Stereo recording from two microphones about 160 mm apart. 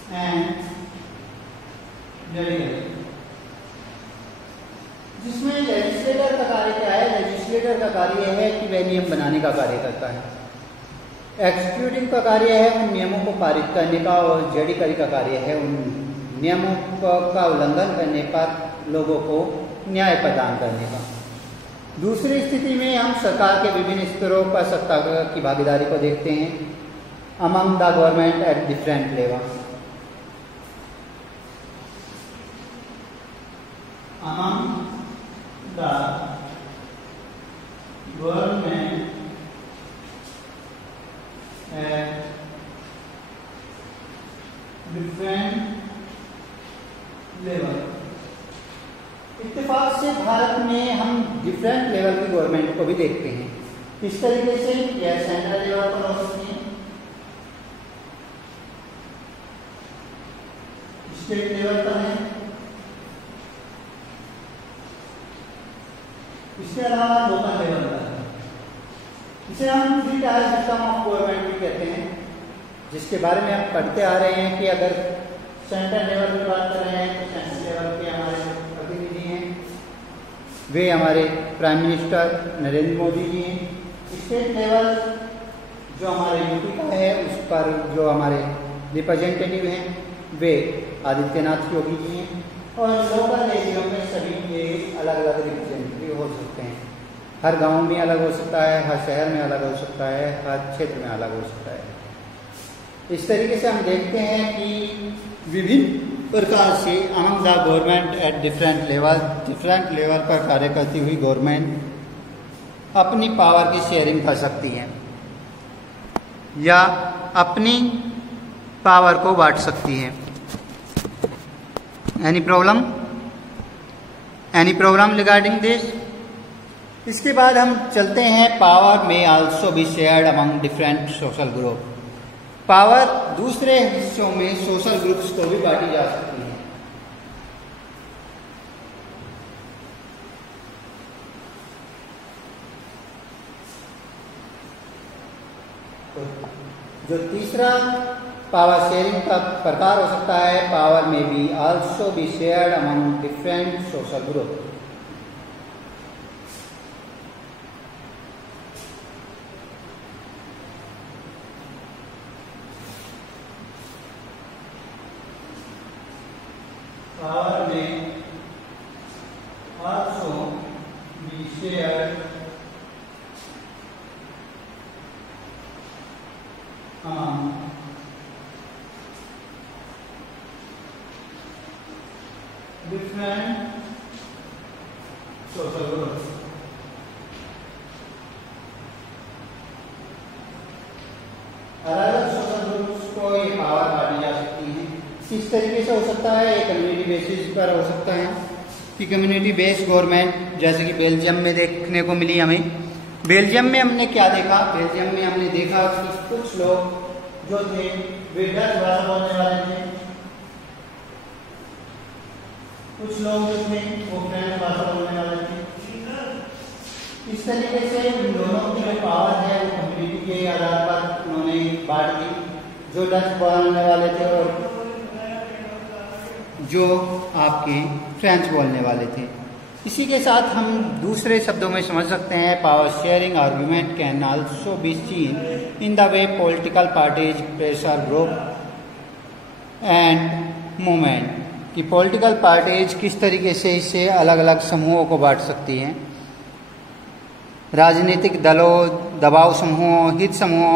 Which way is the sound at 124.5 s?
5° left (ahead or behind).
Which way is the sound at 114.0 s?
30° left (ahead or behind).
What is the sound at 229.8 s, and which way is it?
A man's voice, 35° left (ahead or behind).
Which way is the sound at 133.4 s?
45° left (ahead or behind).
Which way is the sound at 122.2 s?
5° left (ahead or behind).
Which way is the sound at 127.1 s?
15° left (ahead or behind).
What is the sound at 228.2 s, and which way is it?
A man's voice, 55° left (ahead or behind).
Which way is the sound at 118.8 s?
Centre (ahead or behind).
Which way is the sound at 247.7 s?
20° right (ahead or behind).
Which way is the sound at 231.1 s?
10° left (ahead or behind).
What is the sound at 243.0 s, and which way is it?
A man's voice, 15° right (ahead or behind).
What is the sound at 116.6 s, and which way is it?
A man's voice, centre (ahead or behind).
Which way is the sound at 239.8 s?
40° left (ahead or behind).